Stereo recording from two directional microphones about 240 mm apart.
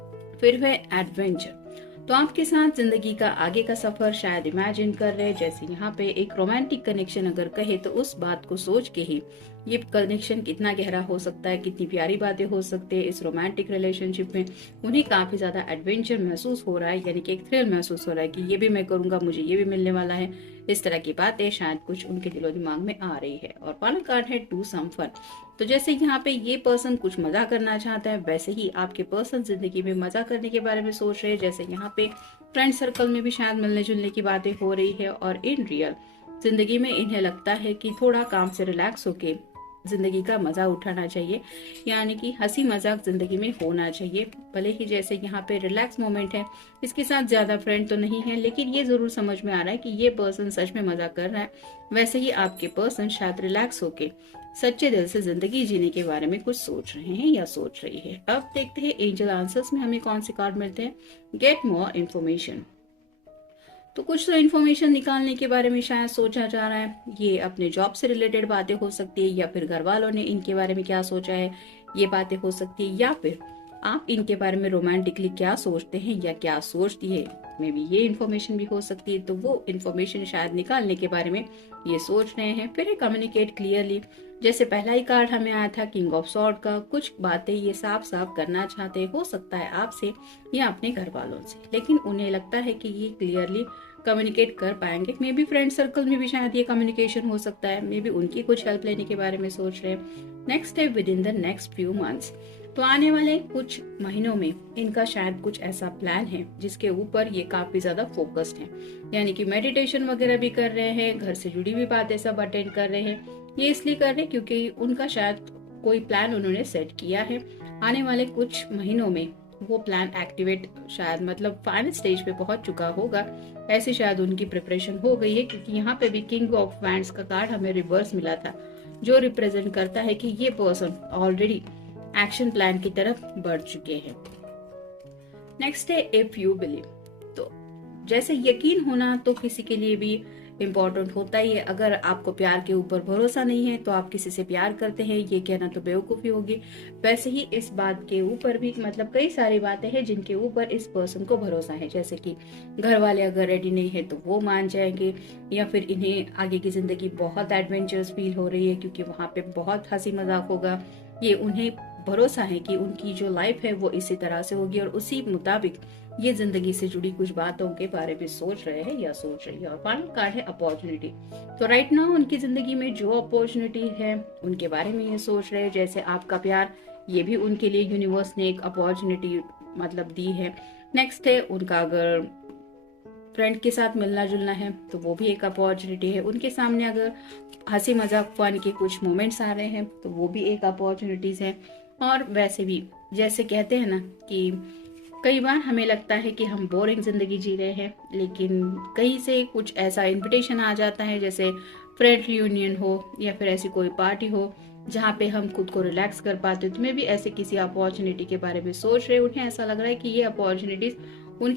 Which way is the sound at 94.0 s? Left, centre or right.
Left.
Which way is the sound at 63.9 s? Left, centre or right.
Left.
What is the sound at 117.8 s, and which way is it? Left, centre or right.
Speech, left.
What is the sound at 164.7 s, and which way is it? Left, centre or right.
A woman's voice, left.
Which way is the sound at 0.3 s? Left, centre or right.
Left.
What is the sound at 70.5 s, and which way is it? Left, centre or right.
Speech, left.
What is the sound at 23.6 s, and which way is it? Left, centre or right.
Speech, left.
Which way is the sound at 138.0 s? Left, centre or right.
Left.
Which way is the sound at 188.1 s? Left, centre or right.
Left.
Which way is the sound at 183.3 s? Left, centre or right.
Left.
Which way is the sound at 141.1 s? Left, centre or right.
Left.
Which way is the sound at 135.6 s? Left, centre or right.
Left.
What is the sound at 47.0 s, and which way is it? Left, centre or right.
Speech, left.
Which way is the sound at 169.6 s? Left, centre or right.
Left.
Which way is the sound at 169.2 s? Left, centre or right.
Left.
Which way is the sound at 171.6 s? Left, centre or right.
Left.